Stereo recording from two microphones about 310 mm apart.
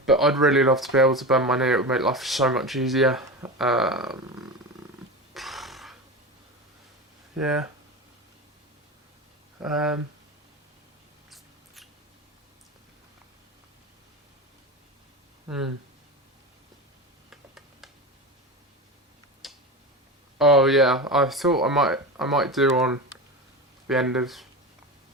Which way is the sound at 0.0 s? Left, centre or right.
Centre.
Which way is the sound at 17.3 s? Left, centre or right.
Centre.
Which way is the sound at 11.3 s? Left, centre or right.
Centre.